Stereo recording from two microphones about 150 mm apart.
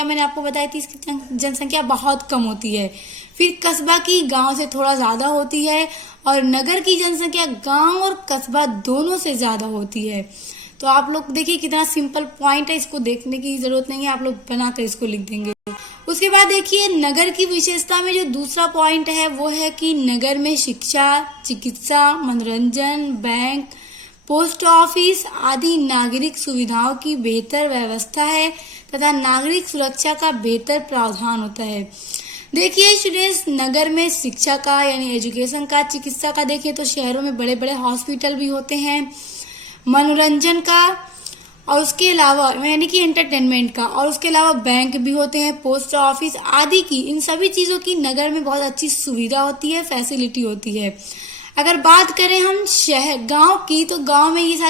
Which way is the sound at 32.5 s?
55° right (ahead or behind).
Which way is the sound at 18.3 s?
50° right (ahead or behind).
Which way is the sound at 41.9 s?
50° right (ahead or behind).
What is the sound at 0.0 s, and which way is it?
A woman's voice, 50° right (ahead or behind).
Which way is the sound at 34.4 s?
50° right (ahead or behind).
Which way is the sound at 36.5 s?
55° right (ahead or behind).